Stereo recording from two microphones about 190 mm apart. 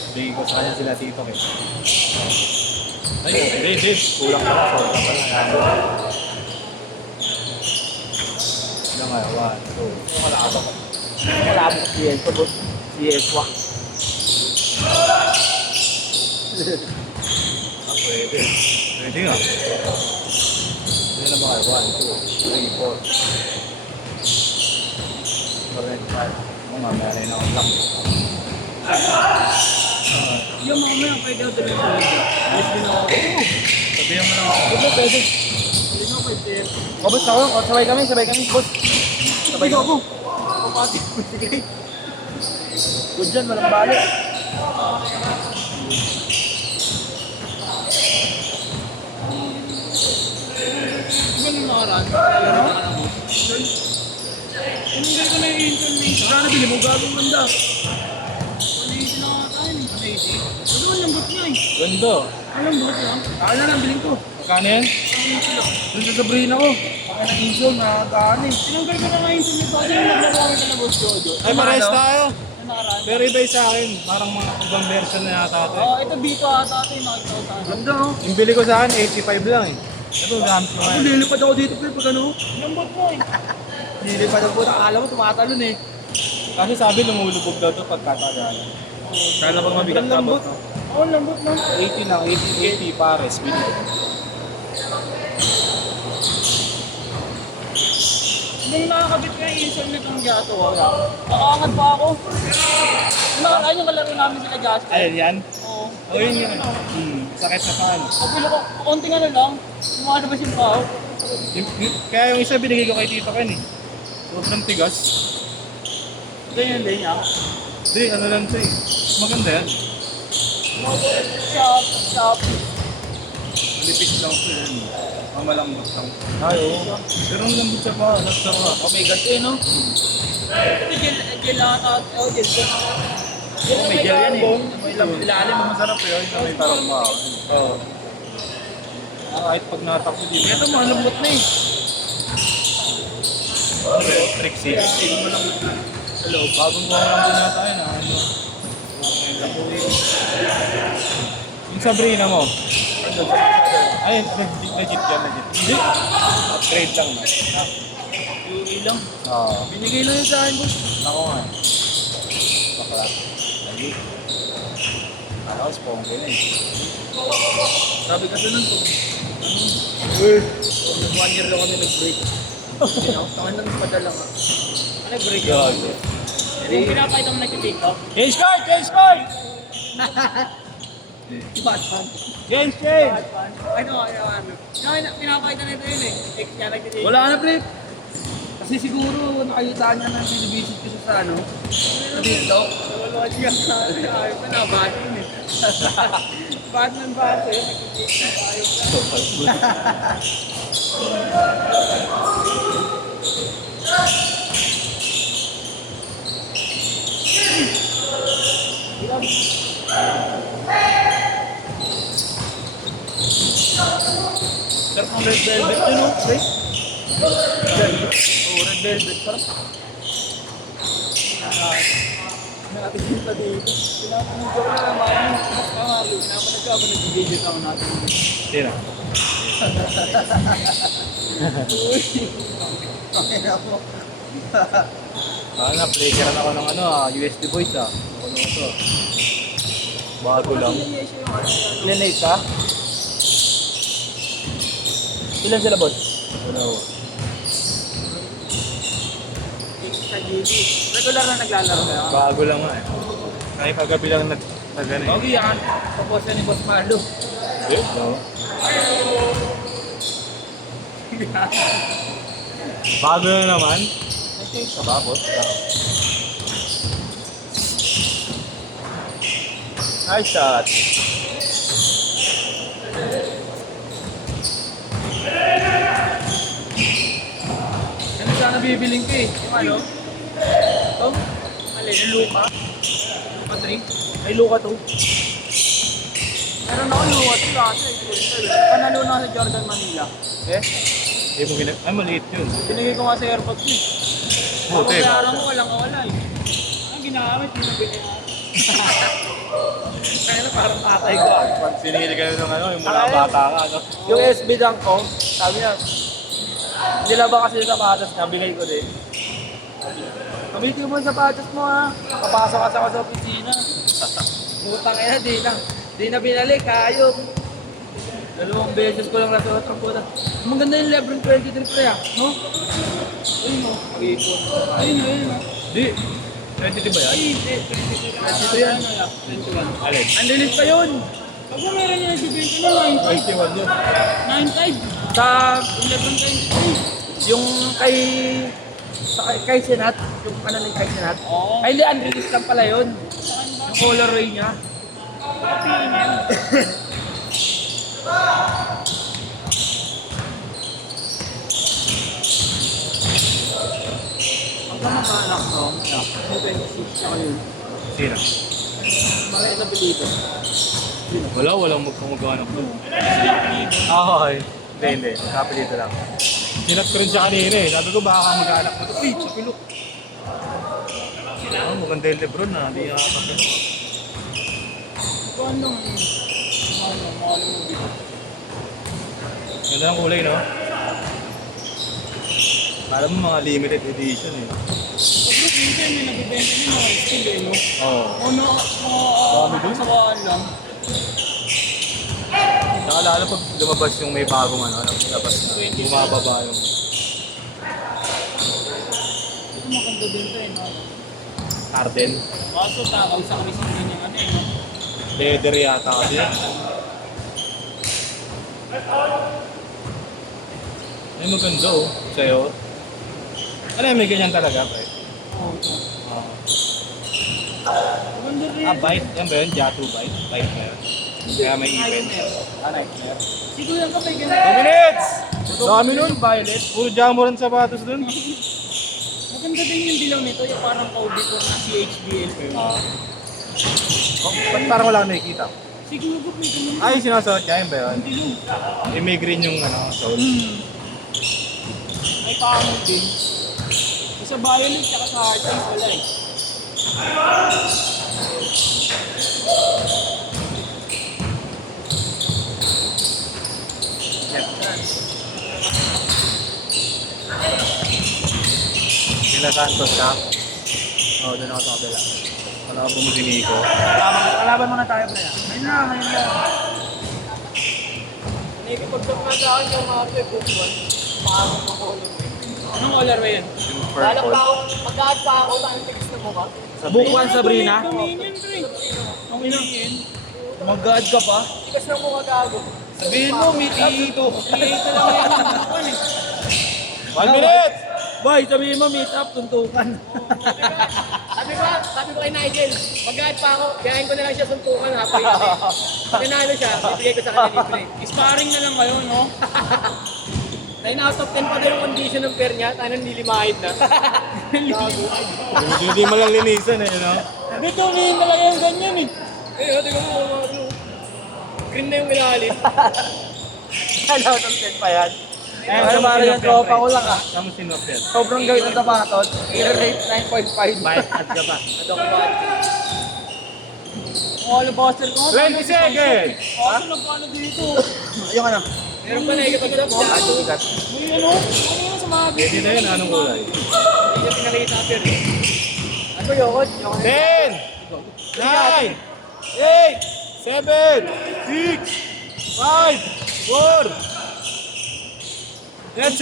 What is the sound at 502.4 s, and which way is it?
Speech, 10° right (ahead or behind).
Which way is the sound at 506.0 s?
35° right (ahead or behind).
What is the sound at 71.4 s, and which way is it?
A man's voice, 40° right (ahead or behind).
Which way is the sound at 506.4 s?
50° right (ahead or behind).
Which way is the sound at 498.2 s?
60° left (ahead or behind).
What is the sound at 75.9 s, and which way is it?
Speech, 20° left (ahead or behind).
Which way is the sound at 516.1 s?
10° right (ahead or behind).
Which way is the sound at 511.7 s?
60° right (ahead or behind).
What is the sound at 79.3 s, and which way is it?
Speech, 20° left (ahead or behind).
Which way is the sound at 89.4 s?
60° left (ahead or behind).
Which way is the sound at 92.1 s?
30° left (ahead or behind).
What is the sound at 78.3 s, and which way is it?
Speech, 15° right (ahead or behind).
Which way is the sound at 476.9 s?
65° left (ahead or behind).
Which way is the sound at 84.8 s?
60° left (ahead or behind).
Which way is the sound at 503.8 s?
55° left (ahead or behind).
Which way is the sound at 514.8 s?
10° right (ahead or behind).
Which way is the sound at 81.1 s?
60° left (ahead or behind).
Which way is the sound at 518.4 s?
5° right (ahead or behind).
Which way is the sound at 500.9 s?
25° right (ahead or behind).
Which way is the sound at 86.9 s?
35° left (ahead or behind).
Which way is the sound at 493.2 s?
60° right (ahead or behind).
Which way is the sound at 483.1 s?
55° left (ahead or behind).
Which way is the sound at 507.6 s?
25° left (ahead or behind).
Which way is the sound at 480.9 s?
60° left (ahead or behind).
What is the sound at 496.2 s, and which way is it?
Music, 60° right (ahead or behind).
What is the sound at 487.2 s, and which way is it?
A man's voice, 30° left (ahead or behind).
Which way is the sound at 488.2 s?
65° left (ahead or behind).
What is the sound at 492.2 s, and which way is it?
Speech, 50° right (ahead or behind).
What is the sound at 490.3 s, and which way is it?
A man's voice, 65° left (ahead or behind).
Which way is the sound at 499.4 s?
60° left (ahead or behind).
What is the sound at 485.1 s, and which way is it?
Speech, 35° left (ahead or behind).